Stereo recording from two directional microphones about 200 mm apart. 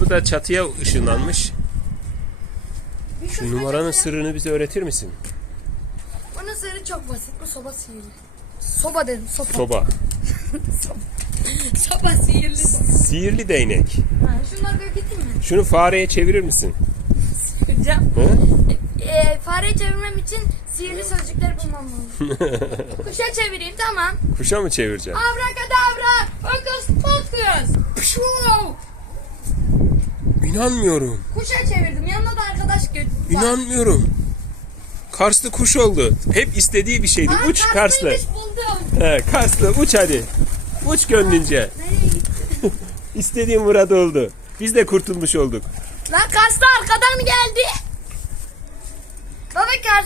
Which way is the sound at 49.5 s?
Centre (ahead or behind).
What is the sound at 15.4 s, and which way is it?
Speech, centre (ahead or behind).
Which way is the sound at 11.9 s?
45° right (ahead or behind).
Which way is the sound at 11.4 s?
30° right (ahead or behind).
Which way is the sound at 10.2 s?
5° right (ahead or behind).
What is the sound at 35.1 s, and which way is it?
Speech, centre (ahead or behind).